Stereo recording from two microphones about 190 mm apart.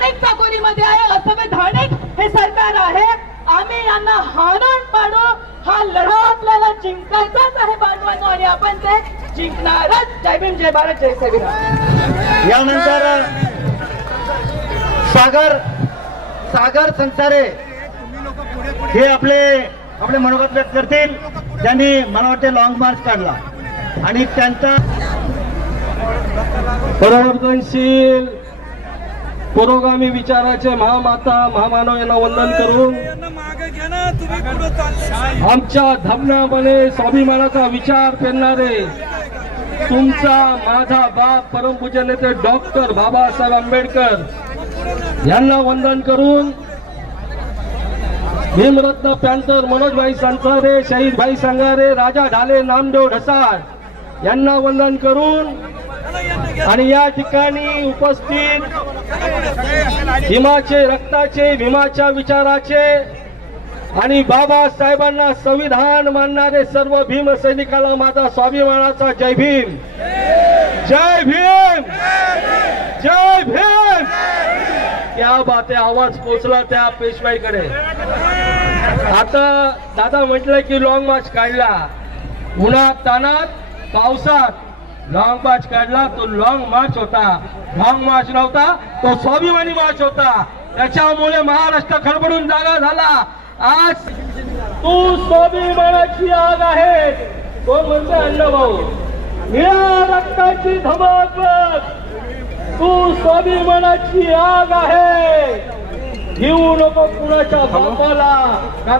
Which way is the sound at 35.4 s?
45° right (ahead or behind).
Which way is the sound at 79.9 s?
50° right (ahead or behind).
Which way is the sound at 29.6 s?
40° right (ahead or behind).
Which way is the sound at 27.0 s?
40° right (ahead or behind).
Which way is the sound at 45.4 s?
45° right (ahead or behind).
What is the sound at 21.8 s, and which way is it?
A man's voice, 45° right (ahead or behind).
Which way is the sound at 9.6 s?
45° right (ahead or behind).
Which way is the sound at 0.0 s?
50° right (ahead or behind).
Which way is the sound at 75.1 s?
45° right (ahead or behind).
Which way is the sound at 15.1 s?
45° right (ahead or behind).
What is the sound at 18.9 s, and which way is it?
Speech, 45° right (ahead or behind).